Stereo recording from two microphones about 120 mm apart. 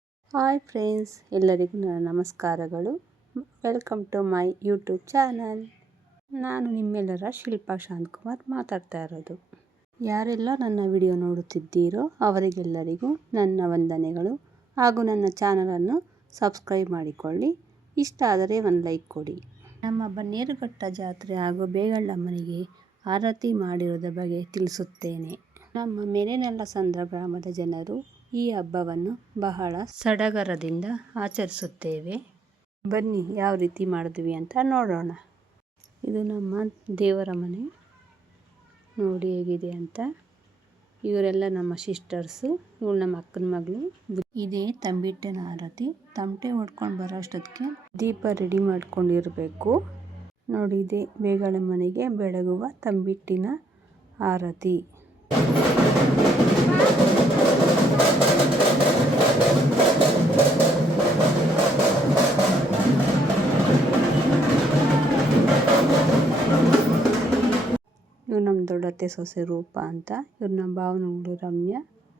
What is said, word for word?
Hi friends, ಎಲ್ಲರಿಗೂ ನನ್ನ ನಮಸ್ಕಾರಗಳು. Welcome to my YouTube channel. ನಾನು ನಿಮ್ಮೆಲ್ಲರ ಶಿಲ್ಪಾ ಶಾಂತಕುಮಾರ್ ಮಾತಾಡ್ತಾ ಇರೋದು. ಯಾರೆಲ್ಲ ನನ್ನ ವಿಡಿಯೋ ನೋಡುತ್ತಿದ್ದೀರೋ ಅವರಿಗೆಲ್ಲರಿಗೂ ನನ್ನ ವಂದನೆಗಳು ಹಾಗೂ ನನ್ನ ಚಾನಲನ್ನು ಸಬ್ಸ್ಕ್ರೈಬ್ ಮಾಡಿಕೊಳ್ಳಿ. ಇಷ್ಟ ಆದರೆ ಒಂದು ಲೈಕ್ ಕೊಡಿ. ನಮ್ಮ ಬನ್ನೇರುಘಟ್ಟ ಜಾತ್ರೆ ಹಾಗೂ ಬೇಗಳ್ಳಮ್ಮನಿಗೆ ಆರತಿ ಮಾಡಿರೋದ ಬಗ್ಗೆ ತಿಳಿಸುತ್ತೇನೆ. ನಮ್ಮ ಮೇಲೆನೆಲ್ಲಸಂದ್ರ ಗ್ರಾಮದ ಜನರು ಈ ಹಬ್ಬವನ್ನು ಬಹಳ ಸಡಗರದಿಂದ ಆಚರಿಸುತ್ತೇವೆ. ಬನ್ನಿ ಯಾವ ರೀತಿ ಮಾಡಿದ್ವಿ ಅಂತ ನೋಡೋಣ. ಇದು ನಮ್ಮ ದೇವರ ಮನೆ, ನೋಡಿ ಹೇಗಿದೆ ಅಂತ. ಇವರೆಲ್ಲ ನಮ್ಮ ಸಿಸ್ಟರ್ಸು, ಇವಳು ನಮ್ಮ ಅಕ್ಕನ ಮಗಳು. ಇದೇ ತಂಬಿಟ್ಟಿನ ಆರತಿ. ತಮಟೆ ಹೊಡ್ಕೊಂಡು ಬರೋ ಅಷ್ಟೊತ್ತಿಗೆ ದೀಪ ರೆಡಿ ಮಾಡ್ಕೊಂಡಿರಬೇಕು. ನೋಡಿ, ಇದೇ ಬೇಗಳ್ಳಮ್ಮನಿಗೆ ಬೆಳಗುವ ತಂಬಿಟ್ಟಿನ ಆರತಿ. ಇವ್ರು ನಮ್ಮ ದೊಡ್ಡತ್ತೆ ಸೊಸೆ ರೂಪ ಅಂತ. ಇವ್ರು ನಮ್ಮ ಭಾವನಗಳು ರಮ್ಯ.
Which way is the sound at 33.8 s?
10° right (ahead or behind).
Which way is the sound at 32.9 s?
25° right (ahead or behind).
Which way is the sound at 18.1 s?
25° right (ahead or behind).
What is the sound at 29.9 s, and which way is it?
A woman's voice, 5° right (ahead or behind).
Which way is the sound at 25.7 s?
35° right (ahead or behind).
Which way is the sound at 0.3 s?
30° right (ahead or behind).